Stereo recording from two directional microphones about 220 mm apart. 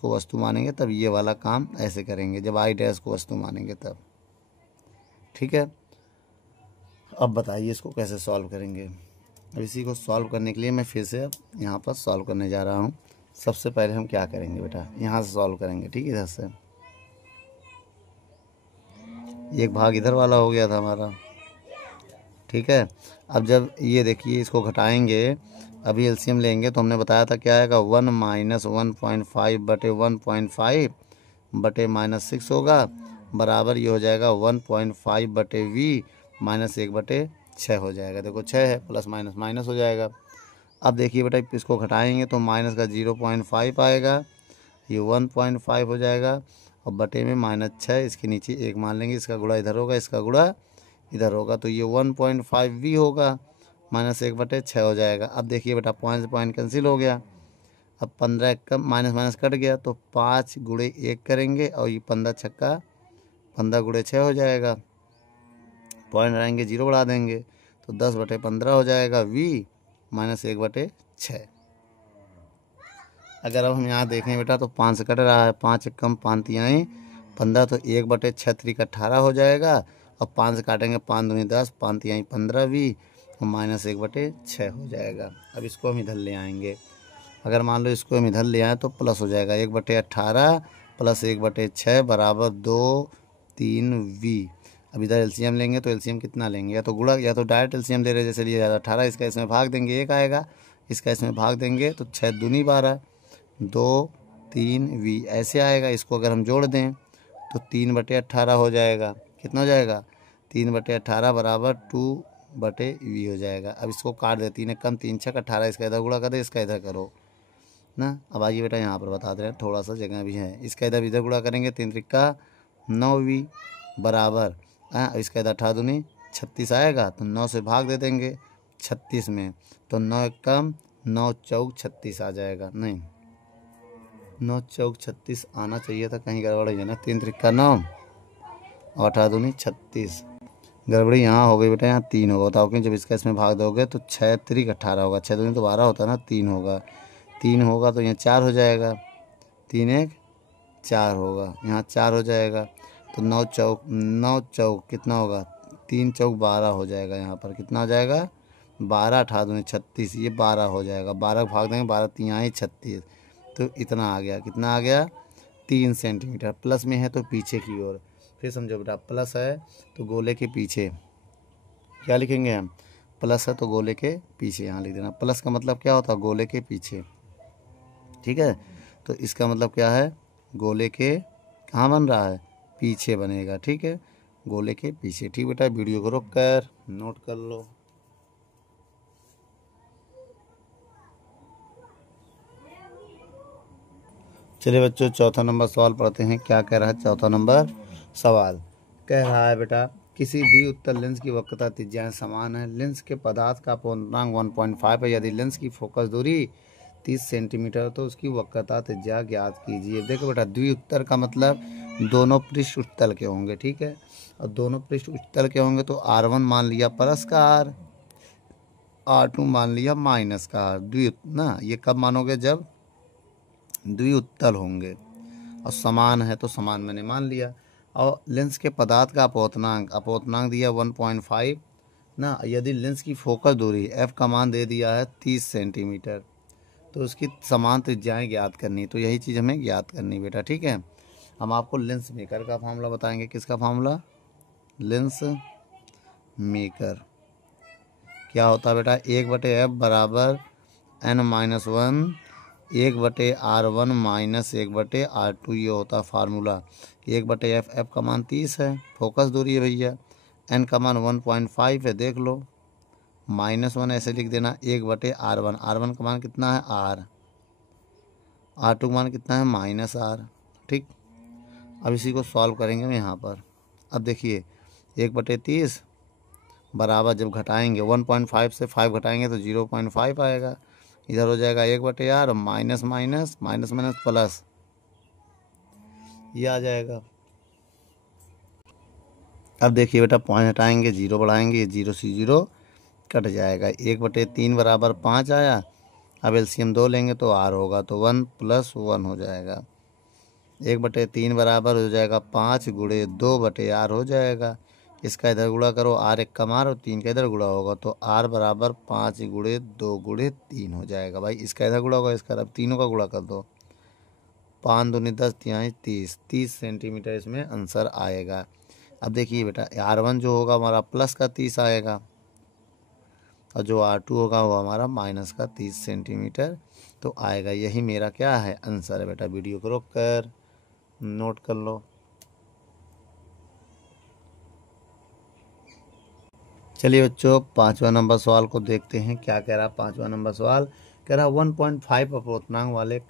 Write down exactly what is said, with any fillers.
को वस्तु मानेंगे तब ये वाला काम ऐसे करेंगे, जब आई डैश को वस्तु मानेंगे तब। ठीक है, अब बताइए इसको कैसे सॉल्व करेंगे। अब इसी को सॉल्व करने के लिए मैं फिर से अब यहाँ पर सॉल्व करने जा रहा हूँ। सबसे पहले हम क्या करेंगे बेटा, यहाँ से सॉल्व करेंगे। ठीक है, इधर से एक भाग इधर वाला हो गया था हमारा। ठीक है, अब जब ये देखिए इसको घटाएंगे, अभी एलसीएम लेंगे तो हमने बताया था क्या आएगा, one minus one point five बटे वन पॉइंट फाइव बटे माइनस सिक्स होगा, बराबर ये हो जाएगा वन पॉइंट फाइव बटे वी माइनस एक बटे छः हो जाएगा। देखो छः है, प्लस माइनस माइनस हो जाएगा। अब देखिए बेटा इसको घटाएंगे तो माइनस का जीरो पॉइंट फाइव आएगा, ये वन पॉइंट फाइव हो जाएगा, और बटे में माइनस छः, इसके नीचे एक मान लेंगे, इसका गुणा इधर होगा, इसका गुणा इधर होगा, तो ये वन पॉइंट फाइव भी होगा, माइनस एक बटे छः हो जाएगा। अब देखिए बेटा पॉइंट से पॉइंट कैंसिल हो गया, अब पंद्रह कम माइनस माइनस कट गया, तो पाँच गुणे एक करेंगे और ये पंद्रह छक्का पंद्रह गुणे छः हो जाएगा, पॉइंट रहेंगे जीरो बढ़ा देंगे तो दस बटे पंद्रह हो जाएगा वी माइनस एक बटे छः। अगर अब हम यहाँ देखें बेटा तो पाँच से कट रहा है, पाँच कम पाँच तियाएँ पंद्रह, तो एक बटे छः त्रिक अट्ठारह हो जाएगा, और पाँच से काटेंगे पाँच दूनी दस, पाँच तियाई पंद्रह भी और माइनस एक बटे छः हो जाएगा। अब इसको हम इधर ले आएंगे, अगर मान लो इसको हम इधर ले आएँ तो प्लस हो जाएगा, एक बटे अट्ठारह प्लस एक बटे छः बराबर दो तीन वी। अब इधर एलसीएम लेंगे तो एलसीएम कितना लेंगे, या तो गुणा या तो डायरेक्ट एलसीएम ले रहे, जैसे लिए अठारह, इसका इसमें भाग देंगे एक आएगा, इसका इसमें भाग देंगे तो छः दूनी बारह, दो तीन वी ऐसे आएगा। इसको अगर हम जोड़ दें तो तीन बटे अट्ठारह हो जाएगा, कितना हो जाएगा, तीन बटे अट्ठारह बराबर टू बटे वी हो जाएगा। अब इसको काट दे, तीन कम तीन छः अट्ठारह, इसका इधर गुणा कर दे, इसका इधर करो ना। अब आइए बेटा यहाँ पर बता दे रहे हैं, थोड़ा सा जगह भी है, इसका इधर इधर गुणा करेंगे, तीन त्रिक्का नौ वी बराबर हाँ, इसका इधर अठारह दूनी छत्तीस आएगा, तो नौ से भाग दे देंगे छत्तीस में, तो नौ कम नौ चौक छत्तीस आ जाएगा, नहीं नौ चौक छत्तीस आना चाहिए था, कहीं गड़बड़ी है ना, तीन त्रिक्का नौ और अठारह दूनी छत्तीस, गड़बड़ी यहाँ हो गई बेटा, यहाँ तीन होगा, बताओ क्यों, जब इसका इसमें भाग दोगे तो छः त्रिक अट्ठारह होगा, छः दूनी तो बारह होता है ना, तीन होगा, तीन होगा तो यहाँ चार हो जाएगा, तीन एक चार होगा, यहाँ चार हो जाएगा, तो नौ चौक नौ चौक कितना होगा, तीन चौक बारह हो जाएगा, यहाँ पर कितना हो जाएगा बारह, अठारह दूनी छत्तीस, ये बारह हो जाएगा, बारह भाग देंगे, बारह तिहाई छत्तीस, तो इतना आ गया, कितना आ गया तीन सेंटीमीटर। प्लस में है तो पीछे की ओर, फिर समझो बेटा प्लस है तो गोले के पीछे क्या लिखेंगे हम, प्लस है तो गोले के पीछे यहाँ लिख देना। प्लस का मतलब क्या होता है, गोले के पीछे। ठीक है, तो इसका मतलब क्या है, गोले के कहाँ बन रहा है, पीछे बनेगा। ठीक है, गोले के पीछे। ठीक बेटा, वीडियो को रोक कर नोट कर लो। चलिए बच्चों, चौथा नंबर सवाल पढ़ते हैं। क्या कह रहा है चौथा नंबर सवाल? कह रहा है बेटा, किसी दी उत्तर लेंस की वक्रता त्रिज्याएं समान है। लेंस के पदार्थ का पूर्णांक वन पॉइंट फाइव है। यदि लेंस की फोकस दूरी तीस सेंटीमीटर तो उसकी वक्रता त्रिज्या ज्ञात कीजिए। देखो बेटा, द्विउत्तर का मतलब दोनों पृष्ठ उत्तल के होंगे, ठीक है। और दोनों पृष्ठ उत्तल के होंगे तो आर वन मान लिया प्लस का आर, आर टू मान लिया माइनस का आर। द्विउत्तर ना, ये कब मानोगे? जब द्विउत्तल होंगे और समान है तो समान मैंने मान लिया। और लेंस के पदार्थ का अपोतनांक, अपोतनांक दिया वन पॉइंट फाइव ना। यदि लेंस की फोकस दूरी एफ का मान दे दिया है तीस सेंटीमीटर तो उसकी समान त्रिज्याएं ज्ञात करनी। तो यही चीज़ हमें ज्ञात करनी बेटा, ठीक है। हम आपको लेंस मेकर का फार्मूला बताएंगे। किसका फार्मूला? Lens maker. क्या होता है बेटा? एक बटे एफ बराबर एन माइनस वन, एक बटे आर वन माइनस एक बटे आर टू, ये होता है फार्मूला। एक बटे एफ, एफ का मान तीस है, फोकस दूरी है भैया। एन का मान वन पॉइंट फाइव है, देख लो, माइनस वन ऐसे लिख देना। एक बटे आर वन, आर वन का मान कितना है? आर। आर टू का मान कितना है? माइनस आर, ठीक। अब इसी को सॉल्व करेंगे हम यहाँ पर। अब देखिए, एक बटे तीस बराबर जब घटाएंगे वन पॉइंट फाइव से फाइव घटाएंगे तो ज़ीरो पॉइंट फाइव आएगा। इधर हो जाएगा एक बटे आर और minus minus minus minus plus, ये आ जाएगा। अब देखिए बेटा, पॉइंट हटाएंगे, जीरो बढ़ाएंगे, जीरो से जीरो कट जाएगा। एक बटे तीन बराबर पाँच आया। अब एलसीएम दो लेंगे तो आर होगा, तो वन प्लस वन हो जाएगा। एक बटे तीन बराबर हो जाएगा पाँच गुणे दो बटे आर हो जाएगा। इसका इधर गुणा करो, आर एक का मार और तीन का इधर गुणा होगा तो आर बराबर पाँच गुणे दो गुणे तीन हो जाएगा। भाई इसका इधर गुणा होगा, इसका अब तीनों का गुणा कर दो। पाँच दूनी दस, तिहाई तीस, तीस सेंटीमीटर इसमें आंसर आएगा। अब देखिए बेटा, आर वन जो होगा हमारा प्लस का तीस आएगा और जो आर टू होगा वो हमारा माइनस का तीस सेंटीमीटर तो आएगा। यही मेरा क्या है? आंसर है बेटा। वीडियो को रोक कर नोट कर लो। चलिए बच्चों, पाँचवा नंबर सवाल को देखते हैं। क्या कह रहा है पाँचवा नंबर सवाल? कह रहा वन पॉइंट फाइव अपोतनांक वाले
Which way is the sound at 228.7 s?
45° left (ahead or behind).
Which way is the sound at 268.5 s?
50° left (ahead or behind).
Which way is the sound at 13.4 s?
30° left (ahead or behind).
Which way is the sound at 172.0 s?
30° left (ahead or behind).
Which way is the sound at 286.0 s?
35° left (ahead or behind).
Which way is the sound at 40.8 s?
50° left (ahead or behind).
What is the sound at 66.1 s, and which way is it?
Speech, 45° left (ahead or behind).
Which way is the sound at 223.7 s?
50° left (ahead or behind).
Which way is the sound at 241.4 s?
25° left (ahead or behind).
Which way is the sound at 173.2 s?
40° left (ahead or behind).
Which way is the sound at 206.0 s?
45° left (ahead or behind).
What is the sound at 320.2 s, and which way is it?
Speech, 50° left (ahead or behind).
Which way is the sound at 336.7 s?
45° left (ahead or behind).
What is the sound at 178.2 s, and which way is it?
Speech, 40° left (ahead or behind).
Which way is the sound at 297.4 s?
50° left (ahead or behind).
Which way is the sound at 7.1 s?
25° left (ahead or behind).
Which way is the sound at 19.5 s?
45° left (ahead or behind).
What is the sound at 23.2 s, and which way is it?
Speech, 45° left (ahead or behind).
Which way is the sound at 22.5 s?
45° left (ahead or behind).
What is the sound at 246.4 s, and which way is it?
Speech, 50° left (ahead or behind).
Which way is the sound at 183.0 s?
45° left (ahead or behind).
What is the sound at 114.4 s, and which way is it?
A man's voice, 40° left (ahead or behind).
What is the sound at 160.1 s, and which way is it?
Speech, 45° left (ahead or behind).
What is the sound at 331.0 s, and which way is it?
Speech, 20° left (ahead or behind).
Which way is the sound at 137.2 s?
40° left (ahead or behind).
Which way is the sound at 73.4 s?
30° left (ahead or behind).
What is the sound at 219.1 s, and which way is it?
Speech, 50° left (ahead or behind).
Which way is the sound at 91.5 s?
40° left (ahead or behind).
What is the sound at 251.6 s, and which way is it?
Speech, 50° left (ahead or behind).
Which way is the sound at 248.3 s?
50° left (ahead or behind).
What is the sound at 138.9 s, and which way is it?
Speech, 40° left (ahead or behind).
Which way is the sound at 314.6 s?
45° left (ahead or behind).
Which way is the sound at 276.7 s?
50° left (ahead or behind).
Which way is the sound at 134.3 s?
45° left (ahead or behind).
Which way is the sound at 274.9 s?
50° left (ahead or behind).